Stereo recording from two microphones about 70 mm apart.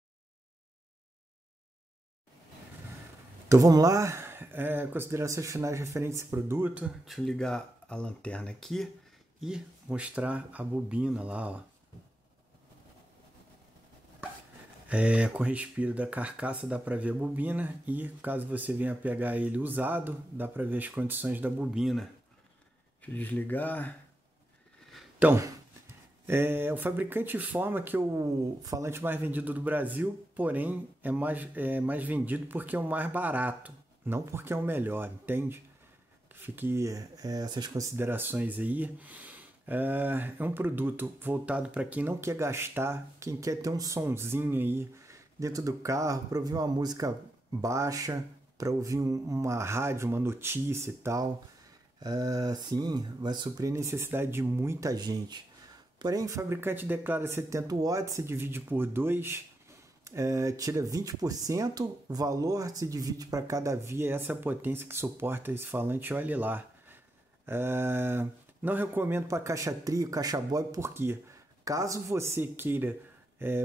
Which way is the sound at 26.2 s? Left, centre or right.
Right.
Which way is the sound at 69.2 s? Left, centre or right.
Right.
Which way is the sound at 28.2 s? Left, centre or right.
Right.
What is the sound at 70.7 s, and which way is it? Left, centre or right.
Speech, right.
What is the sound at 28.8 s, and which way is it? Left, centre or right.
Speech, right.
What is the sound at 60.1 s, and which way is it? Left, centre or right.
Speech, right.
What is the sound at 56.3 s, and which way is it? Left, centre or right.
Speech, right.